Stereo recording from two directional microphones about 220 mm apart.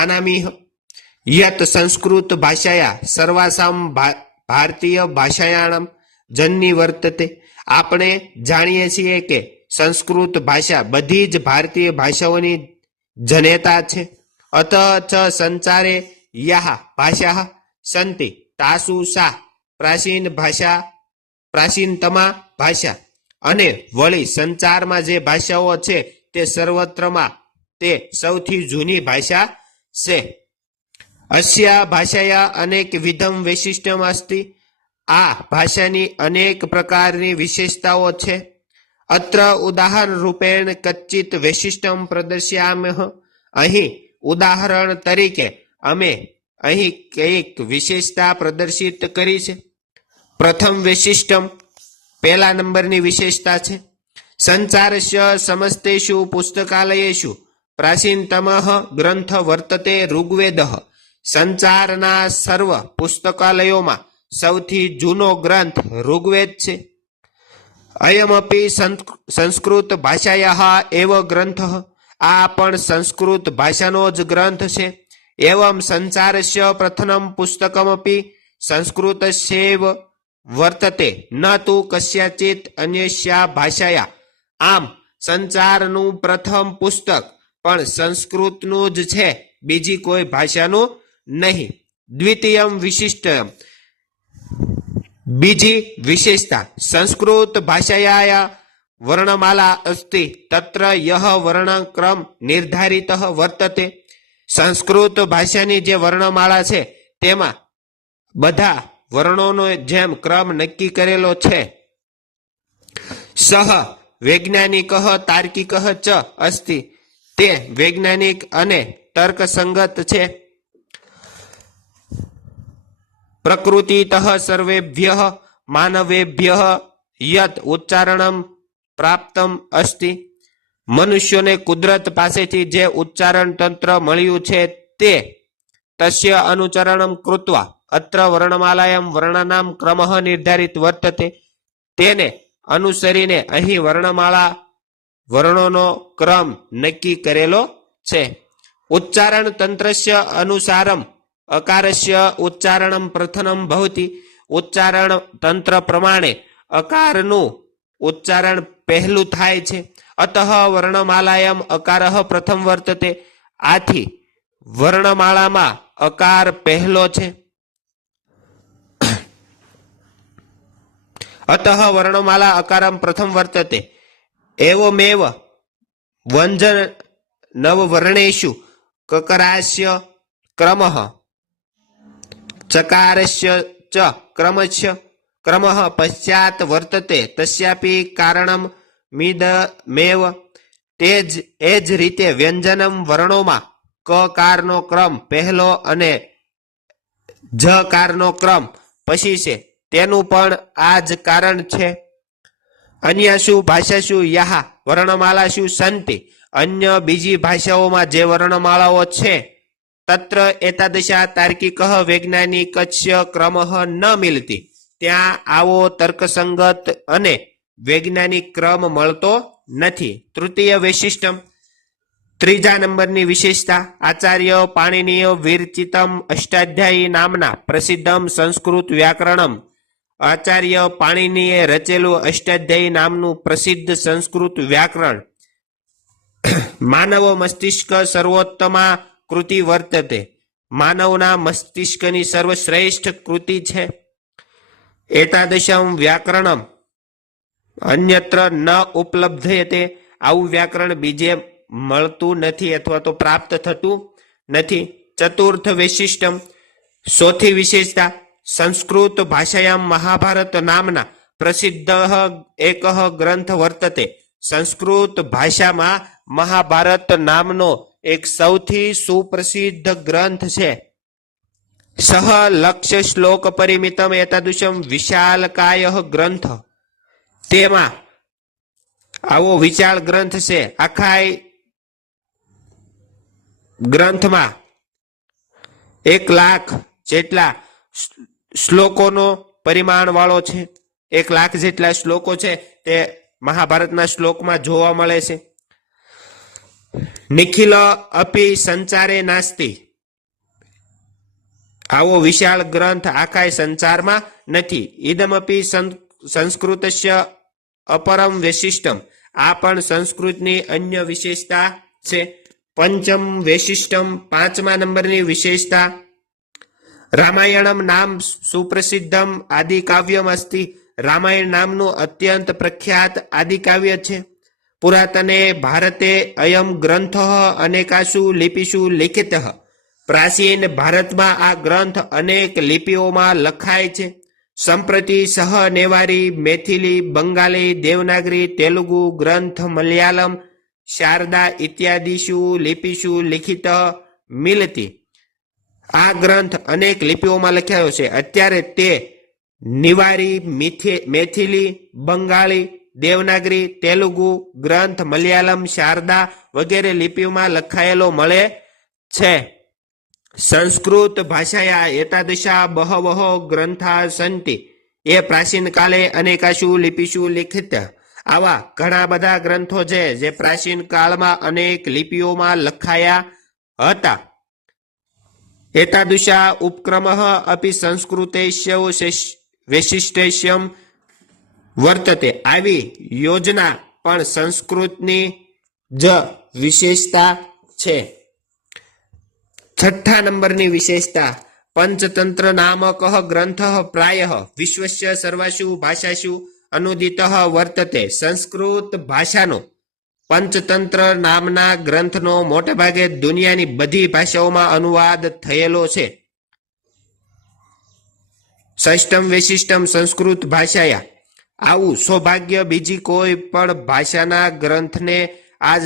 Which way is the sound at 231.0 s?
55° left (ahead or behind).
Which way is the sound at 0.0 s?
45° left (ahead or behind).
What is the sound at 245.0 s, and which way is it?
A man's voice, 55° left (ahead or behind).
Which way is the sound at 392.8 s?
50° left (ahead or behind).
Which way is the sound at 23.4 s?
45° left (ahead or behind).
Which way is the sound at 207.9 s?
50° left (ahead or behind).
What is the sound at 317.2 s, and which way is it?
A man's voice, 50° left (ahead or behind).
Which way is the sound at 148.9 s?
45° left (ahead or behind).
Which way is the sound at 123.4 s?
45° left (ahead or behind).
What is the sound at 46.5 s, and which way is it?
A man's voice, 45° left (ahead or behind).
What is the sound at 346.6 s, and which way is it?
A man's voice, 50° left (ahead or behind).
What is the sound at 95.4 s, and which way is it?
A man's voice, 45° left (ahead or behind).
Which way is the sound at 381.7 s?
55° left (ahead or behind).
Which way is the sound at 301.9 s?
55° left (ahead or behind).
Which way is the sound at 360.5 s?
60° left (ahead or behind).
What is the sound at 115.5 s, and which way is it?
A man's voice, 45° left (ahead or behind).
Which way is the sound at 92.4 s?
45° left (ahead or behind).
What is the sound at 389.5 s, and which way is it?
Speech, 50° left (ahead or behind).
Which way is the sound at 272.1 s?
55° left (ahead or behind).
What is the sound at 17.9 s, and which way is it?
A man's voice, 40° left (ahead or behind).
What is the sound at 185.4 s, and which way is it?
Speech, 50° left (ahead or behind).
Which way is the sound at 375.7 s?
55° left (ahead or behind).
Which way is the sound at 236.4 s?
55° left (ahead or behind).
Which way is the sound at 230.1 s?
55° left (ahead or behind).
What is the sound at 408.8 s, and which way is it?
Mantra, 50° left (ahead or behind).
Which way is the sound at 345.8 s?
50° left (ahead or behind).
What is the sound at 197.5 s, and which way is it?
Speech, 50° left (ahead or behind).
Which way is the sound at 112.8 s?
45° left (ahead or behind).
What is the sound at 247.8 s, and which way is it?
A man's voice, 50° left (ahead or behind).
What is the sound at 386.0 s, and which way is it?
Speech, 25° left (ahead or behind).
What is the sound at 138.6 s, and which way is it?
Speech, 50° left (ahead or behind).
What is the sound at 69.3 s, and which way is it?
A man's voice, 45° left (ahead or behind).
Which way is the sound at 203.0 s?
50° left (ahead or behind).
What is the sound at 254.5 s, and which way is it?
A man's voice, 50° left (ahead or behind).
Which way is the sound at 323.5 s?
55° left (ahead or behind).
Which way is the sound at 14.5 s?
45° left (ahead or behind).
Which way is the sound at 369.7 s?
50° left (ahead or behind).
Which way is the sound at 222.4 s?
55° left (ahead or behind).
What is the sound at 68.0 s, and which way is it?
A man's voice, 45° left (ahead or behind).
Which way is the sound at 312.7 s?
40° left (ahead or behind).